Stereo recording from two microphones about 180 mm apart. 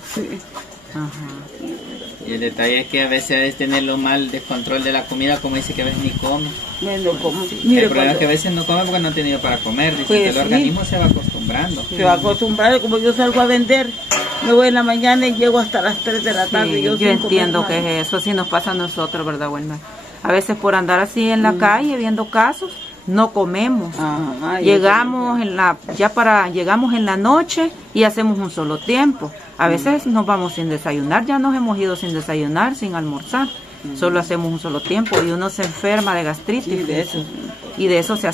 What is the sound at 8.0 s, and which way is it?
Speech, 55° left (ahead or behind).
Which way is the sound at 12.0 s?
Centre (ahead or behind).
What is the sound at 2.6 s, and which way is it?
Speech, 55° left (ahead or behind).